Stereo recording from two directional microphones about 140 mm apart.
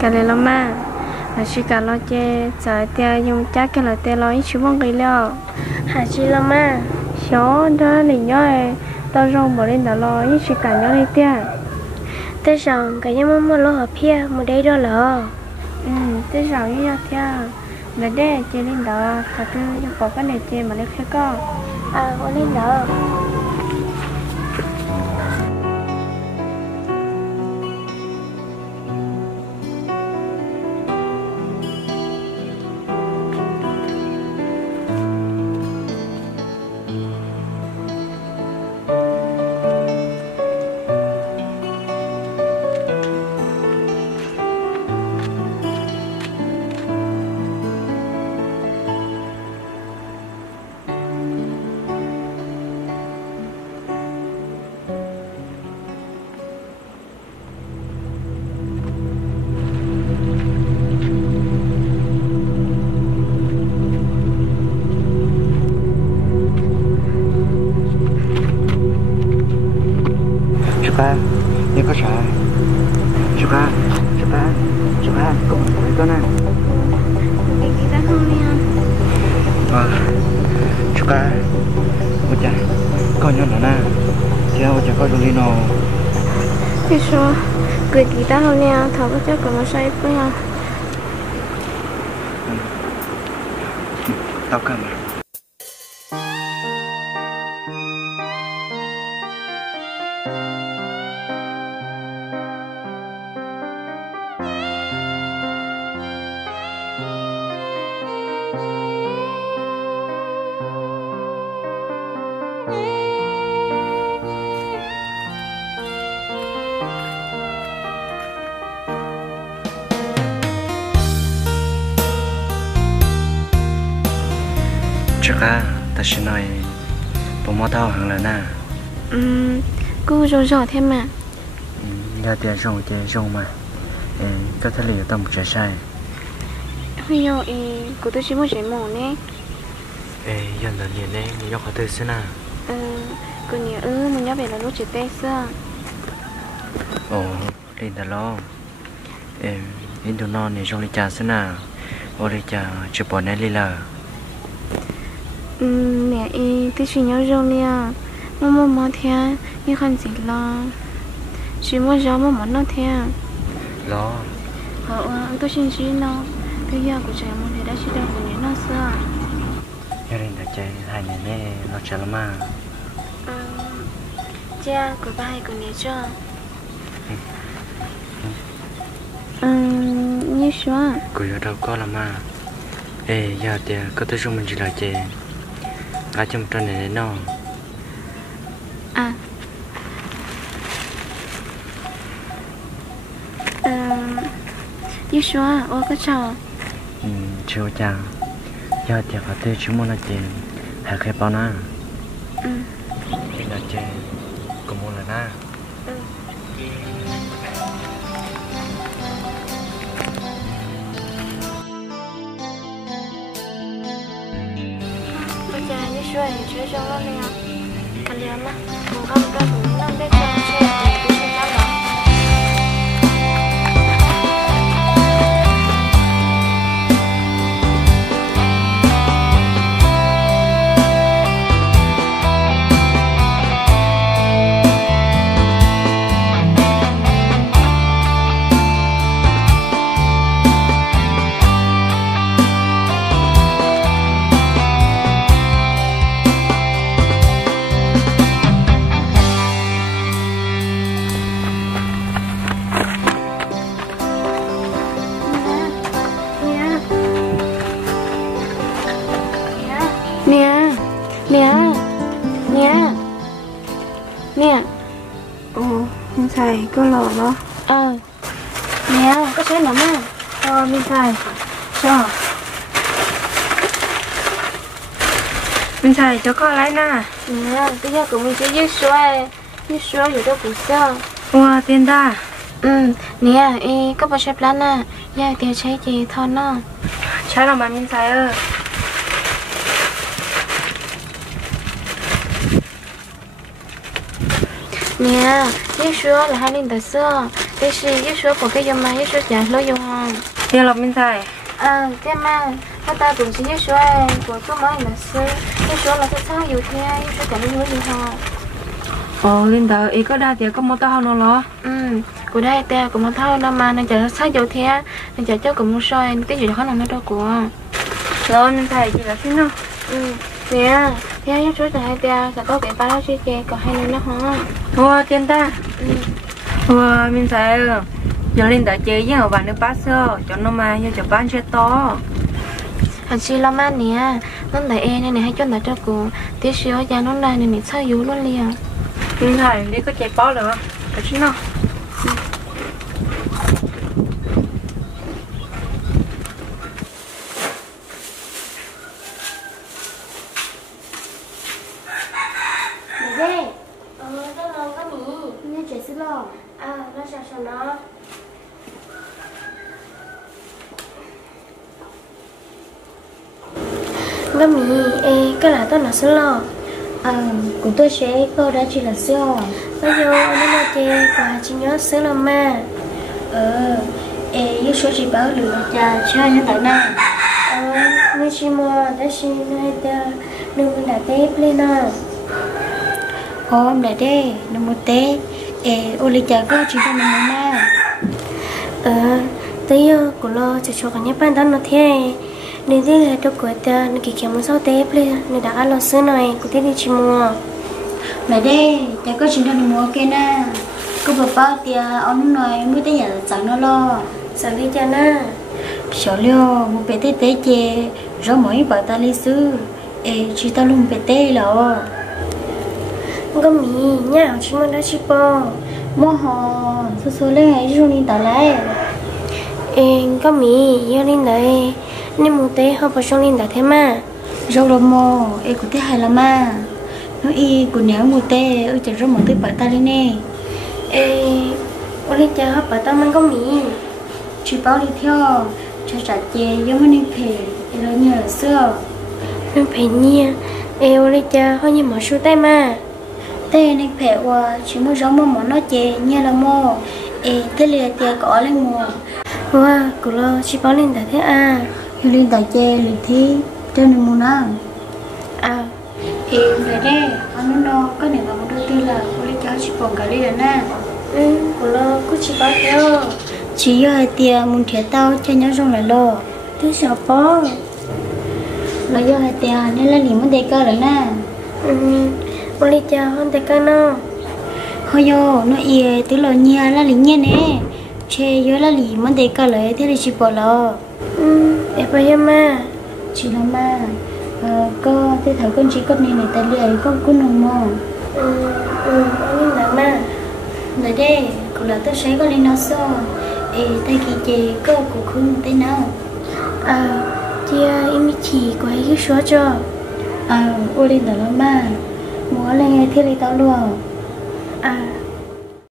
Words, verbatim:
cái này lắm mà là chỉ cả lo chơi giờ tia dùng chắc cái là tia lo ít chú mong cái lo hà chỉ lắm mà số đó là nhớ tao rong bỏ lên đó lo ít chỉ cả nhớ đi tia tới giờ cái nhớ mong lo hợp pia một đây đó là ừ tới giờ như vậy tia là để chơi lên đó thật sự có cái này chơi mà lấy cái co à có lên đó ba, nhưng có sợ chú ba, chú ba, chú ba, có một cái đó nào cái gì đó không đi không à, chú ba, ôi cha, con nhớ nó nè chứ ôi cha có đồ đi nào cái số, cái gì đó không nè, thầu có chắc còn nó say phải không tao cần mà trước á, ta xin nói bộ mô tao hàng là na ừm, cứ rô rô thêm mà nhà tiền rô thì rô mà có thể là tao một trái sai huy dô, cô tôi chỉ một trái mổ nè ê, dần dần nhìn nè, mình nhóc có từ xin à ừ, cô nhớ ư, mình nhóc về là lúc chỉ tê xưa ồ, lên ta lo ê, đến đồ non này trong lý trà xin à ô lý trà chụp bỏ nè lý lờ ừ, mẹ y tôi chỉ nhớ rồi nè, mơ mơ mơ thế, nhưng không gì lo, chỉ mơ gió mơ mơ nó thế, lo, ờ, tôi xin chỉ nó, bây giờ của trẻ mơ thì đã chỉ đâu của nhớ nó sao, gia đình đã chơi hai ngày nay nó chơi lắm mà, ừ, cha của ba hay của nhớ chưa, ừ, như sao, của giờ đâu có lắm mà, ê giờ thì có tôi dùng mình chỉ là chơi ở trong trò này nó à ờ như sao ô có chào ừ chào chào giờ thì có thể chúng muốn là chuyện hay cái bao na ừ thì là chuyện cũng muốn là na ừช่วยช่วยช่วยเราเลยอ่ะกันเรียนนะหนูก็ไม่ได้ถึงนั่นได้ช่วยช่วยช่วยนั่นหรอnè nè nè nè Ồ, mình xài cơ lò đó. Ờ. Nè, có xếp lắm á. Ờ, mình xài. Cho. Mình xài cho con lấy nè. Nè, bây giờ của mình sẽ giúp xoay. Giúp xoay rồi đó cũng sao. Wow, tiền ta. Ừ, nè, ê, có bao xếp lắm nè. Giờ tiêu cháy gì thôi nó. Cháy là mà mình xài ơ. Nè, giúp xoay là hai linh tờ xưa. Cái gì giúp xoay của cái dòng mà giúp xoay chả lối dòng hông. Tiêu lọc mình xài. Ờ, cái mà người ta cũng chỉ giúp xoay của số mấy là xưa. Giúp xoay là cái sao dù thế, giúp xoay chả lối dòng hông. Ồ, linh tờ, ý có đa tiền có một tao nó lo. Ừ, của đây tao cũng một tao nó mà nên chả sao dù thế. Nên chả cho cũng một xoay, tí gì đó khó làm nó đâu của. Rồi, mình xài gì là xin đâu. Ừ, nè, thế giúp xoay là hai tao sẽ có cái ba đó chứ kê, còn hai nơi nó hả. Wow, tiền ta. Ừ. Wow, mình xài ơ. Giờ linh tờ chơi với họ bạn được bát sơ, cho nó mà cho cho bán chơi to. Hạt chi lo mà nè, nó tại em nên này hay cho nó cho cô, tí xíu ra nó này nên mình sao yếu luôn liền. Mình thấy đi có chạy bó được không? Hạt chi nào? Nó mì, ê, cái là tôi là sữa lò. À, của tôi sẽ cô đã chỉ là sữa. Bây giờ nó mà chê, và chỉ nhớ sữa lò mà. Ờ, ê, yếu số chỉ báo được cha cho nhớ tại nào. Ờ, nếu chỉ mua, đã xin nơi ta, đừng muốn đã tép lên nào. Ồ, em đã đây, đừng một tép. Ê, ô lý cha có chỉ cho mình muốn nào. Ờ, tới giờ, của lo cho cho cả nhé bạn đó nó thế. Nên thế là tôi của ta nó kì kéo một sáu tép lên nên đã ăn lò sữa này của tết đi chị mua. Mẹ đây, ta có chuyện đâu để mua kia na. Cô bảo bao tia ông nói mới tới giờ sáng nó lo. Sáng đi cha na. Sợ liêu một bé tết tết chè rồi mỗi bảo ta lấy sư. Ê chị ta luôn bé tết lo. Không có mì nha, chị mua đã chị po. Mua họ số số lên hay rồi đi ta lấy. Ê có mì yêu lên đấy. Nên một tế họ bảo trong linh đã thế mà. Rồi rồi mô, em cũng thấy hay lắm mà. Nó y của néo một tế, ơi chẳng rất một tế bảo ta lên nè. Ê, ô linh cha họ bảo ta mang có mì. Chị báo đi theo, cho trả chê giống như nên phê, em nói nhờ là xưa. Nên phê nha, ê ô linh cha họ như mở số tay mà. Tế nên phê qua, chỉ muốn giống một món nó chê như là mô. Ê, thế lìa tìa có lên mùa. Wow, cô lo, chị báo linh đã thế à. Tôi lên tại chè luyện thi cho nên muốn ăn. À, em về đây, anh nó có thể vào một đôi tư là cô lấy cháu chị còn cả đi là na. Ừ, cô lo, cô chỉ báo theo. Chỉ ở tiệm muốn thiệt tao cho nhau trong lại lo. Thế sao phó? Là do hai tiệm nên là liền muốn đề cơ rồi na. Ừ, cô lấy cháu không đề cơ nó. Thôi vô, nó ý từ lo nhà là liền nha nè. Chè vô là liền muốn đề cơ lại thế là chị bỏ lo. Ừ, em bây giờ mà chị là mà ờ, có thế thảo con chị con này này ta liền con con nồng mò. Ừ, ừ, nhưng là mà lại đây, cậu là tôi sẽ có lên nó so. Ê, tay kỳ chè có cũng không thế nào. À, thì em chỉ có hay cái số cho. À, ô lên đó là mà mua lên thế này tao luôn. À.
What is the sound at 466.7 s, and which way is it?
A woman's voice, 15° right (ahead or behind).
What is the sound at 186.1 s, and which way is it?
A woman's voice, centre (ahead or behind).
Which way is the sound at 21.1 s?
15° right (ahead or behind).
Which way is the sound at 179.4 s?
5° right (ahead or behind).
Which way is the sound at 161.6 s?
Centre (ahead or behind).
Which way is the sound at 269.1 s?
5° left (ahead or behind).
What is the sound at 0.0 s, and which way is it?
A woman's voice, centre (ahead or behind).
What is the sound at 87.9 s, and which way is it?
A woman's voice, centre (ahead or behind).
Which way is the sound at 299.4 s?
15° right (ahead or behind).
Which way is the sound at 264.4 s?
40° left (ahead or behind).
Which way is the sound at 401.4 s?
5° left (ahead or behind).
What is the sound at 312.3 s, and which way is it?
Speech, centre (ahead or behind).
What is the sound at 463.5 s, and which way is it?
A woman's voice, centre (ahead or behind).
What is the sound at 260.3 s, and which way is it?
Music, 50° left (ahead or behind).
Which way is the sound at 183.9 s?
Centre (ahead or behind).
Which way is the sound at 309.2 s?
35° right (ahead or behind).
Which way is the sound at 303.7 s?
5° right (ahead or behind).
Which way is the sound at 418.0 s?
Centre (ahead or behind).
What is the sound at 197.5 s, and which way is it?
A woman's voice, centre (ahead or behind).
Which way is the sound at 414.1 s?
5° right (ahead or behind).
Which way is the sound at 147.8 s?
Centre (ahead or behind).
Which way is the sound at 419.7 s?
Centre (ahead or behind).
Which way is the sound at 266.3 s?
5° left (ahead or behind).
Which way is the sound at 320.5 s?
Centre (ahead or behind).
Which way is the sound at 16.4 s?
10° right (ahead or behind).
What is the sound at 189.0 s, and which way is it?
A woman's voice, centre (ahead or behind).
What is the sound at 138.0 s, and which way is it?
Speech, centre (ahead or behind).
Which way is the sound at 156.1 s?
Centre (ahead or behind).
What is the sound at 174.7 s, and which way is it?
Speech, 5° right (ahead or behind).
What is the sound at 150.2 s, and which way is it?
Speech, centre (ahead or behind).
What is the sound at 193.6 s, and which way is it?
Music, 5° right (ahead or behind).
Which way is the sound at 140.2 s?
10° left (ahead or behind).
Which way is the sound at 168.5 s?
45° left (ahead or behind).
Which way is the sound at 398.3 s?
5° left (ahead or behind).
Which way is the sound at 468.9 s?
5° left (ahead or behind).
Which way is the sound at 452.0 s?
20° left (ahead or behind).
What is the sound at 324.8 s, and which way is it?
Speech, centre (ahead or behind).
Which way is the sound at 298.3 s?
20° right (ahead or behind).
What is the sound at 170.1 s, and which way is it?
Speech, centre (ahead or behind).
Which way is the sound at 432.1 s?
5° right (ahead or behind).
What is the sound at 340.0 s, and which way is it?
Speech, 5° right (ahead or behind).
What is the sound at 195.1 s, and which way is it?
A woman's voice, 5° right (ahead or behind).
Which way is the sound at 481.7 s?
5° right (ahead or behind).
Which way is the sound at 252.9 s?
10° right (ahead or behind).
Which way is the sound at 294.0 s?
Centre (ahead or behind).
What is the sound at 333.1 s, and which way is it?
Speech, centre (ahead or behind).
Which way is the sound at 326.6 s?
5° right (ahead or behind).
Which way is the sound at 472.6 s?
5° right (ahead or behind).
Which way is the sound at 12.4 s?
Centre (ahead or behind).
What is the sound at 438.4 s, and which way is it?
A woman's voice, centre (ahead or behind).